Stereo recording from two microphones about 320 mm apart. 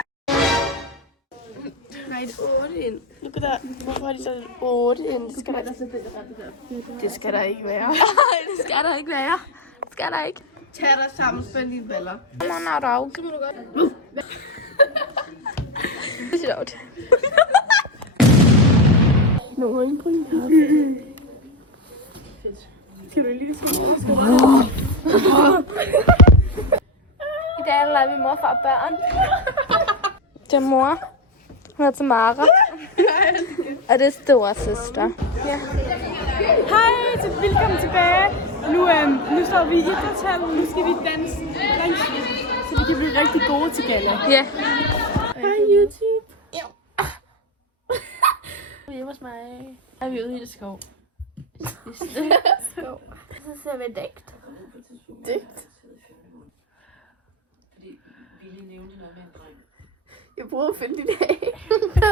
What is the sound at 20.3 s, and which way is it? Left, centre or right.
Speech, right.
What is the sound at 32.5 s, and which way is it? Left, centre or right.
Chuckle, left.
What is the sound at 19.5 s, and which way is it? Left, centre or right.
Music, centre.